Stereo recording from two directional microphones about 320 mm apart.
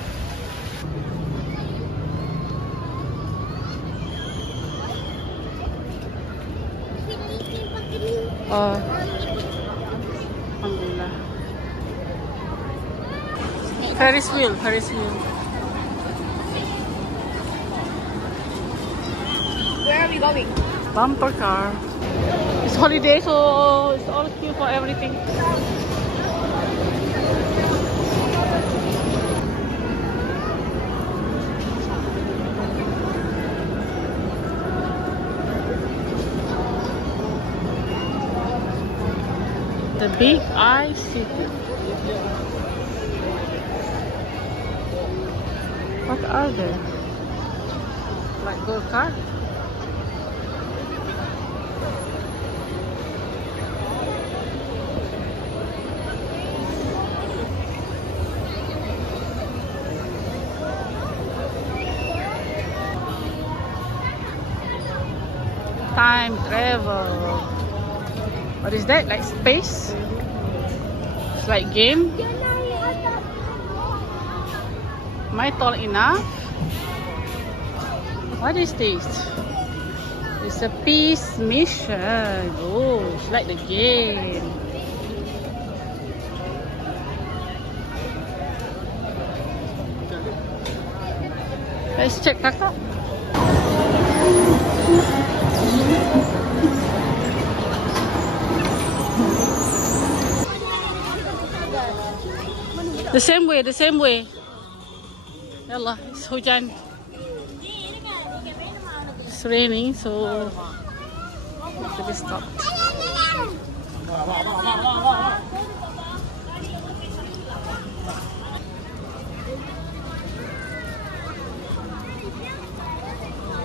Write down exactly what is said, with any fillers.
Oh. Alhamdulillah. Ferris wheel, Ferris wheel. Where are we going? Bumper car. It's holiday, so it's all queue for everything. The Big Eye City. What are they? Like go-kart? Time travel. What is that? Like space? It's like game. Am I tall enough? What is this? It's a peace mission. Oh, it's like the game. Let's check kakak. The same way, the same way. Yallah, it's hujan. It's raining, so it should be stopped.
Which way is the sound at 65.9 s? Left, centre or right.
Centre.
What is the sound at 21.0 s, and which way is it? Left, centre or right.
Speech, centre.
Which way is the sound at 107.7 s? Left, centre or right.
Centre.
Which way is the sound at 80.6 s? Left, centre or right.
Centre.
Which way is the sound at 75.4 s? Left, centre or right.
Centre.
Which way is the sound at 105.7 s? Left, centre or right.
Centre.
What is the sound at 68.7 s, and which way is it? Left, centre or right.
A woman's voice, centre.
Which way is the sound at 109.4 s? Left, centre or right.
Centre.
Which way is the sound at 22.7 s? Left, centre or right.
Centre.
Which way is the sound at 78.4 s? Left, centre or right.
Centre.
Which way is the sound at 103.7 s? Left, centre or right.
Left.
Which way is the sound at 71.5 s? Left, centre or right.
Centre.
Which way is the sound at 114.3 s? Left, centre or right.
Centre.